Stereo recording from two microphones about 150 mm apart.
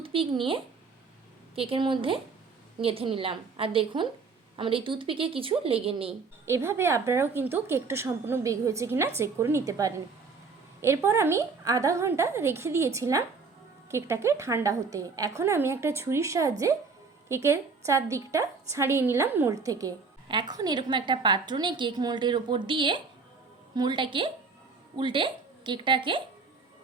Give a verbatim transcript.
Toothpick নিয়ে কেকের মধ্যে গেঁথে নিলাম। আর দেখুন আমার এই টুথপিকে কিছু লেগে নেই। এভাবে আপনারাও কিন্তু কেকটা সম্পূর্ণ বেক হয়েছে কিনা চেক করে নিতে পারেন। এরপর আমি আধা ঘন্টা রেখে দিয়েছিলাম কেকটাকে ঠান্ডা হতে। এখন আমি একটা ছুরির সাহায্যে কেকের চারদিকটা ছাড়িয়ে নিলাম মোল্ড থেকে। এখন এরকম একটা পাত্র নিয়ে কেক মোল্ডের ওপর দিয়ে মোল্ডটাকে উল্টে কেকটাকে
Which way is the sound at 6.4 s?
15° right (ahead or behind).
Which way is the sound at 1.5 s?
35° right (ahead or behind).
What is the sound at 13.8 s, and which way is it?
A woman's voice, 20° right (ahead or behind).